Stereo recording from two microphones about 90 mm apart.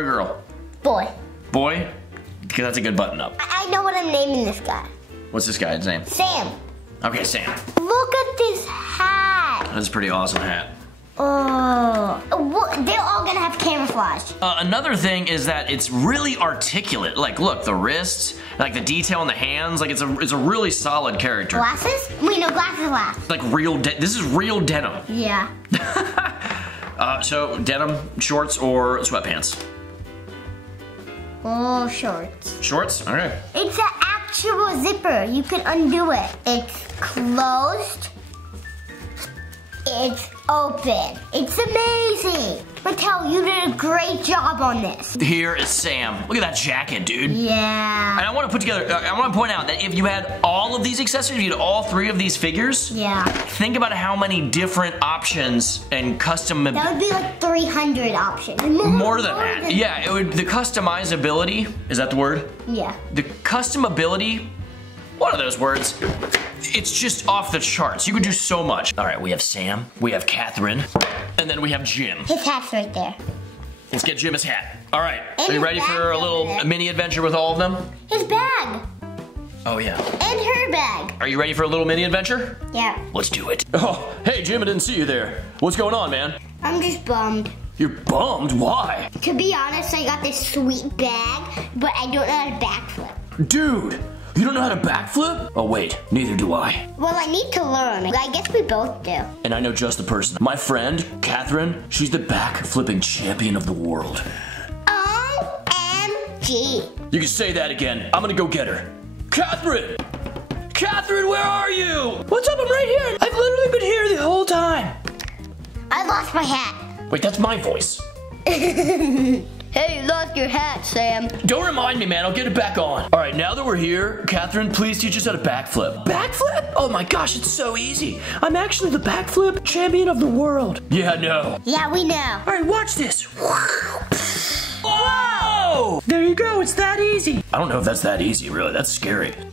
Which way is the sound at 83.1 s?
10° left (ahead or behind).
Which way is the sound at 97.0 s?
40° left (ahead or behind).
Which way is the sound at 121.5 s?
20° right (ahead or behind).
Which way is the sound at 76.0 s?
15° left (ahead or behind).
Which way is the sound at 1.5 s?
10° left (ahead or behind).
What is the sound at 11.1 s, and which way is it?
A child's voice, 10° right (ahead or behind).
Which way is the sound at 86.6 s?
35° left (ahead or behind).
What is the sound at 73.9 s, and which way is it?
Speech, 25° left (ahead or behind).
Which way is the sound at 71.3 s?
30° left (ahead or behind).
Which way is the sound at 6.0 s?
15° right (ahead or behind).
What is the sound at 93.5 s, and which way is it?
Speech, 25° right (ahead or behind).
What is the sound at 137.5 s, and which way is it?
Speech, 20° right (ahead or behind).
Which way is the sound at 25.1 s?
15° right (ahead or behind).